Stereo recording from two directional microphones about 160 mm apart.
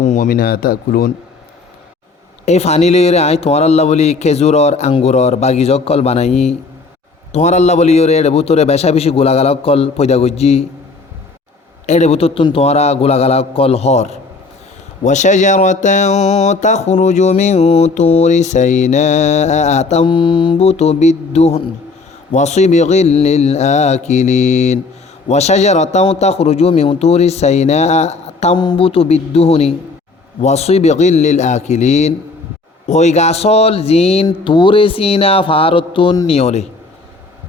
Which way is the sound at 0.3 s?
70° left (ahead or behind).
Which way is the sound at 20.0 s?
30° left (ahead or behind).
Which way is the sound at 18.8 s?
45° left (ahead or behind).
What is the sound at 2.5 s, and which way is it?
A man's voice, 40° left (ahead or behind).